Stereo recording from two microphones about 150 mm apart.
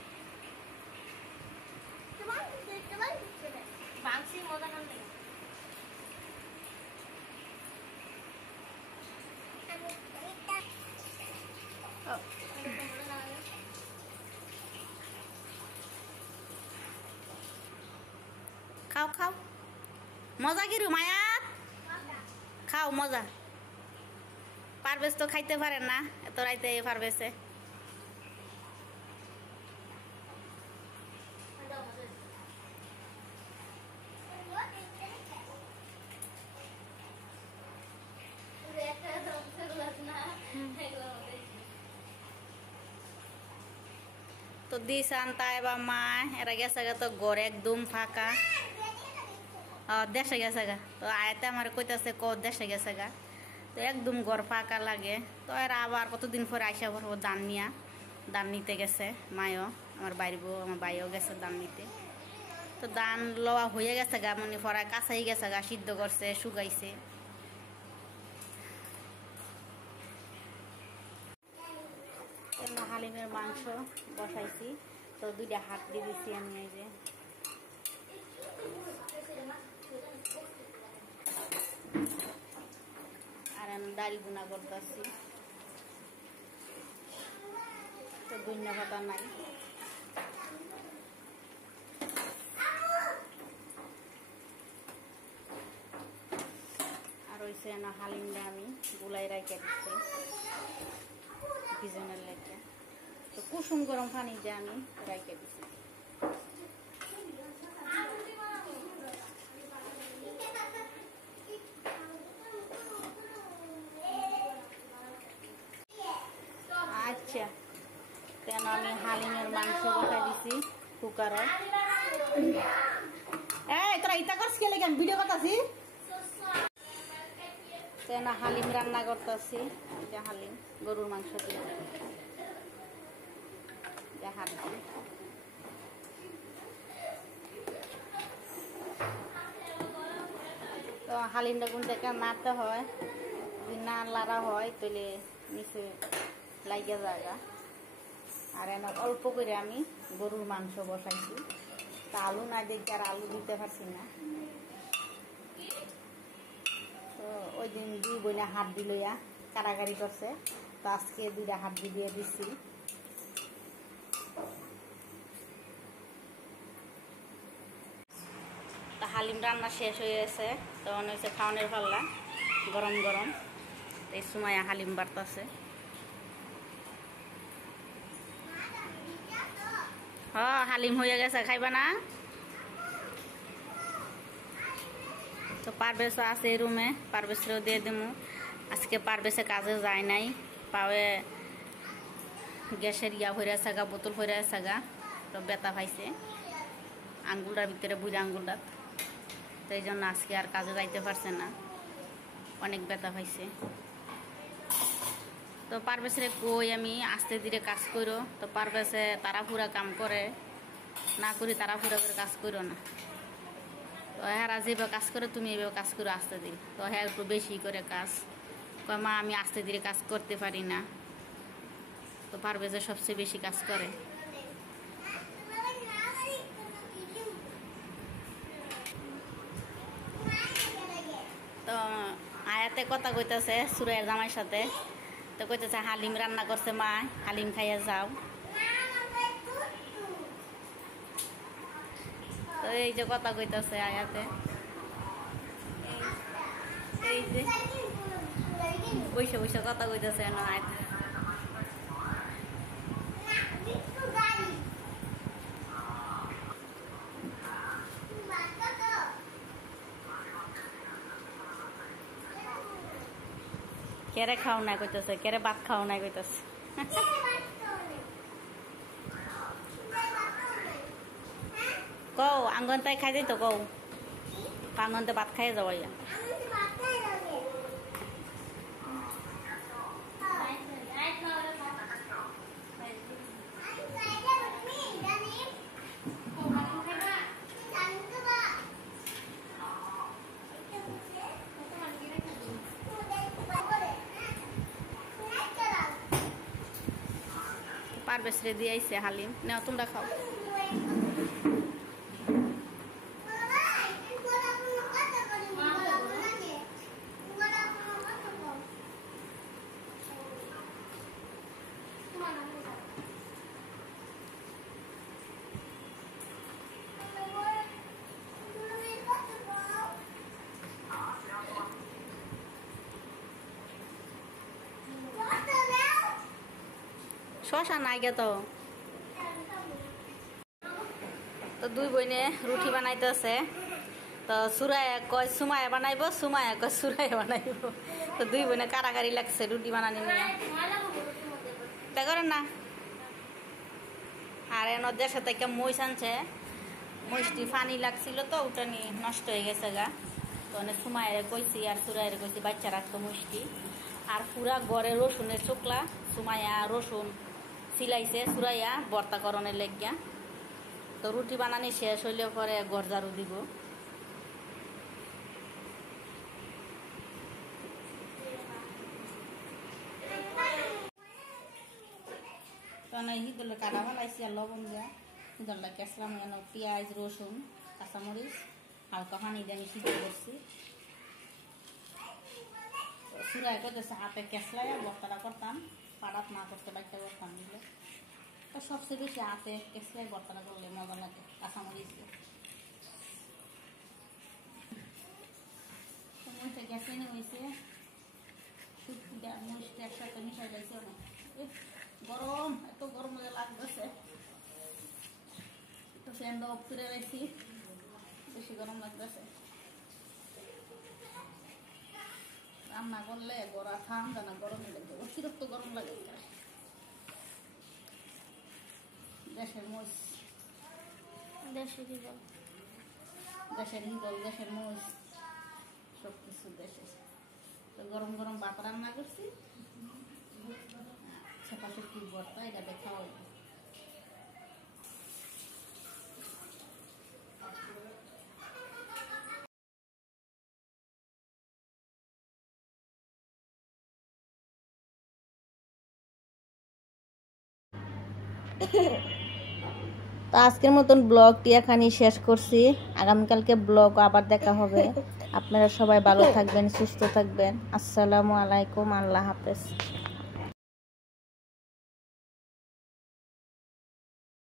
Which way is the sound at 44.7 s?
Centre (ahead or behind).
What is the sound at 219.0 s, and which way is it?
A woman's voice, centre (ahead or behind).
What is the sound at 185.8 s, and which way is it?
A woman's voice, 10° left (ahead or behind).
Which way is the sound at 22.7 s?
5° right (ahead or behind).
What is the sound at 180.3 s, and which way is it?
A woman's voice, 10° right (ahead or behind).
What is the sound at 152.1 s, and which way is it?
Speech, 15° left (ahead or behind).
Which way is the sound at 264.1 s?
10° right (ahead or behind).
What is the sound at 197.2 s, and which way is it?
A woman's voice, 5° right (ahead or behind).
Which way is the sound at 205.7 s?
5° right (ahead or behind).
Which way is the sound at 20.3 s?
5° right (ahead or behind).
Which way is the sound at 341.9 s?
Centre (ahead or behind).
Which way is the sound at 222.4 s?
Centre (ahead or behind).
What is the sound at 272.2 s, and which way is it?
A woman's voice, 10° right (ahead or behind).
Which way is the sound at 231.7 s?
Centre (ahead or behind).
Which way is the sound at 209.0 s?
5° right (ahead or behind).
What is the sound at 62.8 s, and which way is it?
Speech, centre (ahead or behind).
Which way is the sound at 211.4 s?
Centre (ahead or behind).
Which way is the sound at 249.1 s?
15° left (ahead or behind).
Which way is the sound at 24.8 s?
5° right (ahead or behind).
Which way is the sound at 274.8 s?
15° right (ahead or behind).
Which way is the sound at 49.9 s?
5° right (ahead or behind).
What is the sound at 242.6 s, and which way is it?
Speech, 10° right (ahead or behind).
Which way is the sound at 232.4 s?
5° right (ahead or behind).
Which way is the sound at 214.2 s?
5° right (ahead or behind).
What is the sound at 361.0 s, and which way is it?
A woman's voice, 15° right (ahead or behind).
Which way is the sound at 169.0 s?
Centre (ahead or behind).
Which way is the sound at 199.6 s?
15° right (ahead or behind).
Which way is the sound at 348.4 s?
Centre (ahead or behind).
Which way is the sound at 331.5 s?
Centre (ahead or behind).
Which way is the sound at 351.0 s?
10° right (ahead or behind).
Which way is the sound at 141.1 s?
5° left (ahead or behind).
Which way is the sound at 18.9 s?
Centre (ahead or behind).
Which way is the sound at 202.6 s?
Centre (ahead or behind).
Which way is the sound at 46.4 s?
5° right (ahead or behind).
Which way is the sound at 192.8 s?
5° left (ahead or behind).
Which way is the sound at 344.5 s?
Centre (ahead or behind).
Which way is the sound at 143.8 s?
10° left (ahead or behind).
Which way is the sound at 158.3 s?
20° left (ahead or behind).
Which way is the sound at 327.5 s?
5° left (ahead or behind).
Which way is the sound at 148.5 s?
15° left (ahead or behind).